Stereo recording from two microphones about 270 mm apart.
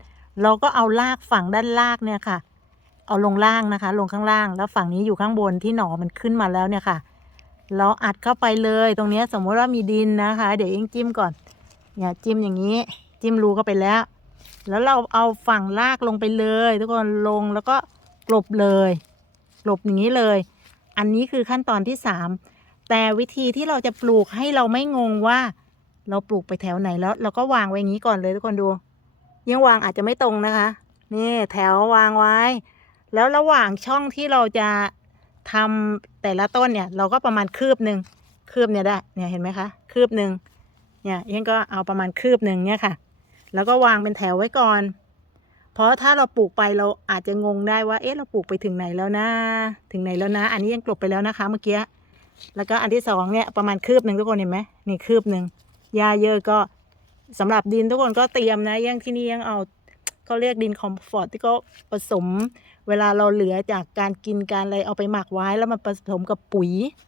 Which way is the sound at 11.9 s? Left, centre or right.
Centre.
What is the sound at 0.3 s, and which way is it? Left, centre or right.
Speech, centre.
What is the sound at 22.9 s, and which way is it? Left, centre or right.
A woman's voice, centre.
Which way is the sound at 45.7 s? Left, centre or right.
Centre.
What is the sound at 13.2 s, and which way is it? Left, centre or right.
A woman's voice, centre.